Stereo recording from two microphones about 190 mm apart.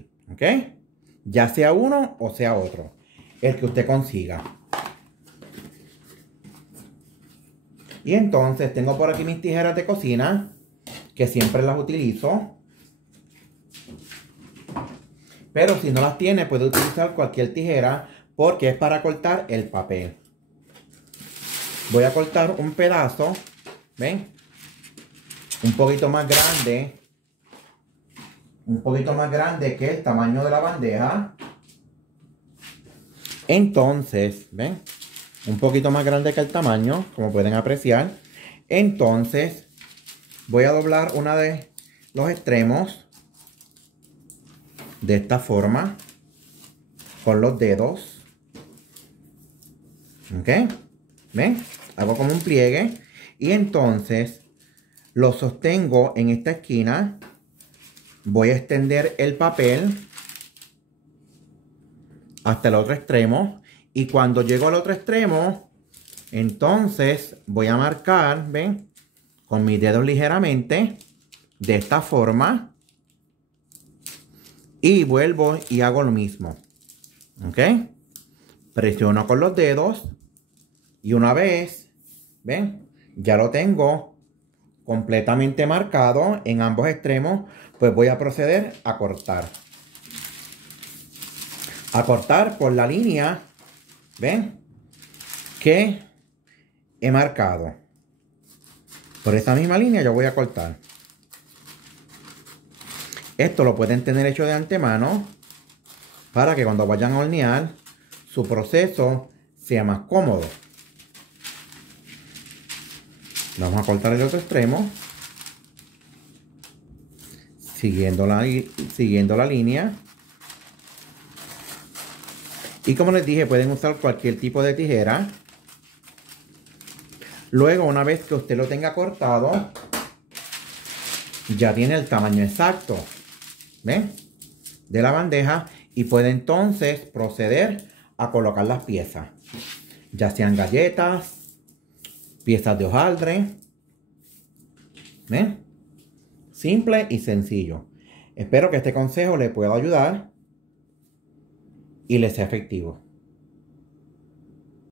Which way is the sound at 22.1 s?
55° right (ahead or behind).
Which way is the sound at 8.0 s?
65° right (ahead or behind).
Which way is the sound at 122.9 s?
50° right (ahead or behind).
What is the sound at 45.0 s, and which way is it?
Speech, 55° right (ahead or behind).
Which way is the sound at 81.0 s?
60° right (ahead or behind).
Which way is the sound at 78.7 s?
65° right (ahead or behind).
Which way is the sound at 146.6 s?
45° right (ahead or behind).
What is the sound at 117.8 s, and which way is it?
Speech, 50° right (ahead or behind).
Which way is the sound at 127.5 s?
55° right (ahead or behind).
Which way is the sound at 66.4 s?
60° right (ahead or behind).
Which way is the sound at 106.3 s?
55° right (ahead or behind).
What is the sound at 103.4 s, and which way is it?
Speech, 55° right (ahead or behind).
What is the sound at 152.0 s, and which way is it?
Speech, 40° right (ahead or behind).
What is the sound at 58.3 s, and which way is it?
Speech, 65° right (ahead or behind).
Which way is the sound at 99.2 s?
50° right (ahead or behind).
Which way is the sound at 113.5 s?
50° right (ahead or behind).